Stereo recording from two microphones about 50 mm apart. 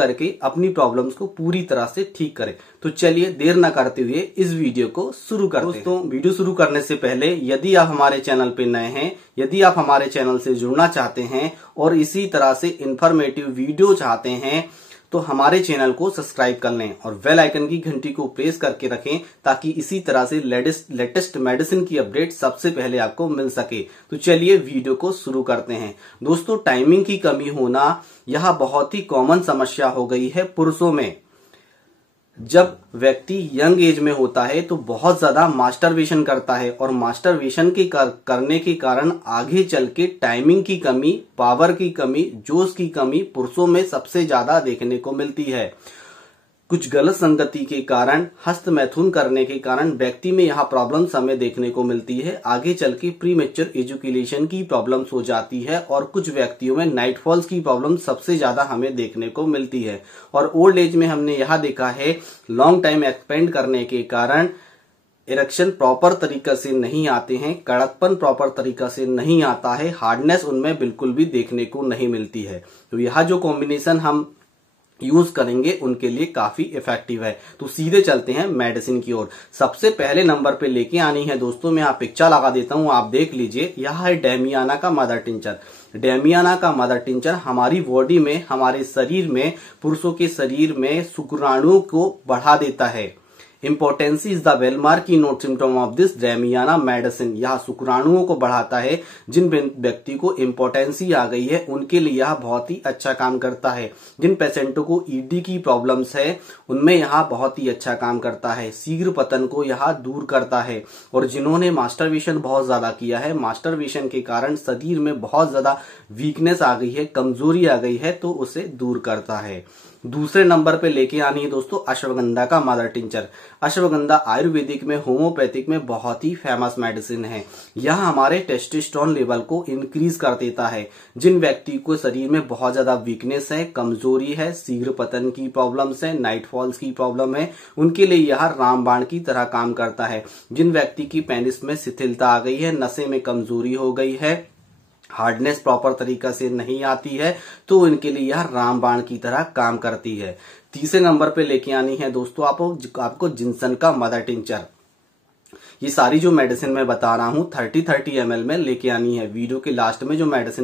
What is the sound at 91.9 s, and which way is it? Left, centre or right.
Speech, left.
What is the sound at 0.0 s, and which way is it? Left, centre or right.
Speech, left.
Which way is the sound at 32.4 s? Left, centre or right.
Left.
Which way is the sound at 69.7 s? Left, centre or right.
Centre.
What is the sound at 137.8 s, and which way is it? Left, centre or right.
Speech, left.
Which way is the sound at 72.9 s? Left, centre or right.
Left.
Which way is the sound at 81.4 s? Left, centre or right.
Centre.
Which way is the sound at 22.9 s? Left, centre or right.
Left.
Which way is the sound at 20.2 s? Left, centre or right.
Centre.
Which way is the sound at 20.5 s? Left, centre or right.
Left.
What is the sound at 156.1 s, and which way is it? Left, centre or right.
Speech, left.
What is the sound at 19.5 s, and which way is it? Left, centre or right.
Speech, centre.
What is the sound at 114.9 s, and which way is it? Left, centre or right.
Speech, left.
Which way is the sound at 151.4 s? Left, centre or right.
Left.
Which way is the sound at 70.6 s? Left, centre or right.
Left.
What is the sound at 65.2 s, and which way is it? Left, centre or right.
Speech, centre.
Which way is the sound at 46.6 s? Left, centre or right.
Left.